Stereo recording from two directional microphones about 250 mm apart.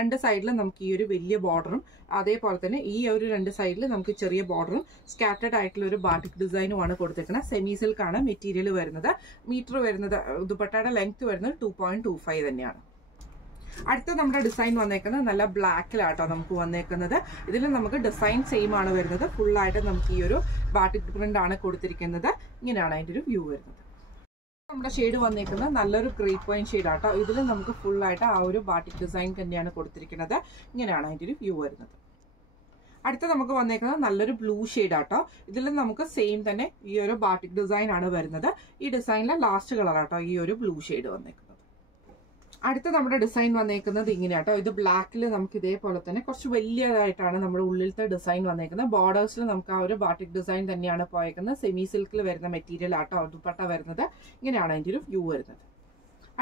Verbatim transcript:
രണ്ട് സൈഡിലും നമുക്ക് ഈ ഒരു വലിയ ബോർഡറും അതേപോലെ തന്നെ ഈ ഒരു രണ്ട് സൈഡിൽ നമുക്ക് ചെറിയ ബോർഡറും സ്കാറ്റേഡ് ആയിട്ടുള്ള ഒരു ബാട്ടിക് ഡിസൈനുമാണ് കൊടുത്തിരിക്കുന്നത്. സെമി സിൽക്കാണ് മെറ്റീരിയൽ വരുന്നത്. മീറ്റർ വരുന്നത് ദുപ്പട്ടയുടെ ലെങ്ത് വരുന്നത് ടു പോയിന്റ് ടു ഫൈവ് തന്നെയാണ്. അടുത്ത നമ്മുടെ ഡിസൈൻ വന്നേക്കുന്നത് നല്ല ബ്ലാക്കിലാട്ടോ നമുക്ക് വന്നേക്കുന്നത്. ഇതിൽ നമുക്ക് ഡിസൈൻ സെയിം ആണ് വരുന്നത്. ഫുള്ളായിട്ട് നമുക്ക് ഈ ഒരു ബാട്ടിക് പ്രിന്റ് ആണ് കൊടുത്തിരിക്കുന്നത്. ഇങ്ങനെയാണ് അതിൻ്റെ ഒരു വ്യൂ വരുന്നത്. നമ്മുടെ ഷെയ്ഡ് വന്നേക്കുന്നത് നല്ലൊരു ക്രീപ്പ് വൈൻ ഷെയ്ഡാട്ടോ. ഇതിൽ നമുക്ക് ഫുള്ളായിട്ട് ആ ഒരു ബാട്ടിക് ഡിസൈൻ തന്നെയാണ് കൊടുത്തിരിക്കുന്നത്. ഇങ്ങനെയാണ് അതിൻ്റെ ഒരു വ്യൂ വരുന്നത്. അടുത്ത നമുക്ക് വന്നേക്കുന്നത് നല്ലൊരു ബ്ലൂ ഷെയ്ഡാട്ടോ. ഇതിൽ നമുക്ക് സെയിം തന്നെ ഈ ഒരു ബാട്ടിക് ഡിസൈൻ ആണ് വരുന്നത്. ഈ ഡിസൈനിലെ ലാസ്റ്റ് കളറാട്ടോ ഈ ഒരു ബ്ലൂ ഷെയ്ഡ് വന്നേക്കുന്നത്. അടുത്ത നമ്മുടെ ഡിസൈൻ വന്നേക്കുന്നത് ഇങ്ങനെയാട്ടോ. ഇത് ബ്ലാക്കിൽ നമുക്ക് ഇതേപോലെ തന്നെ കുറച്ച് വലിയതായിട്ടാണ് നമ്മുടെ ഉള്ളിലത്തെ ഡിസൈൻ വന്നേക്കുന്നത്. ബോർഡേഴ്സിൽ നമുക്ക് ആ ഒരു ബാട്ടിക് ഡിസൈൻ തന്നെയാണ് പോയേക്കുന്നത്. സെമി സിൽക്കിൽ വരുന്ന മെറ്റീരിയൽ ആട്ടോ ദുപ്പട്ട വരുന്നത്. ഇങ്ങനെയാണ് അതിൻ്റെ ഒരു വ്യൂ വരുന്നത്.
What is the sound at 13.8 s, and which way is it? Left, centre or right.
Speech, centre.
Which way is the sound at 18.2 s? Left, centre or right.
Left.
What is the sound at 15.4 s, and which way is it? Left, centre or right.
Speech, left.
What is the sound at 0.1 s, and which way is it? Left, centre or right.
Speech, centre.